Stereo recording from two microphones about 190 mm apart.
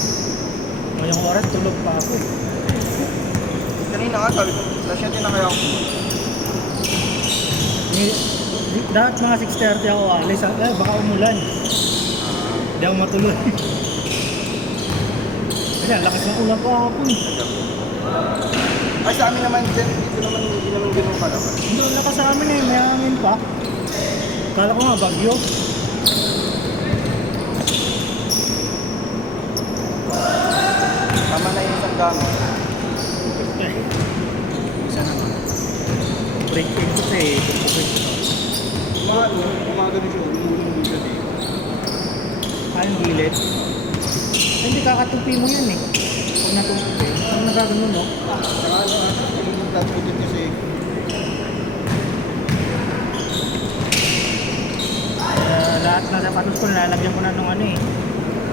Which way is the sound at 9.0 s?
50° right (ahead or behind).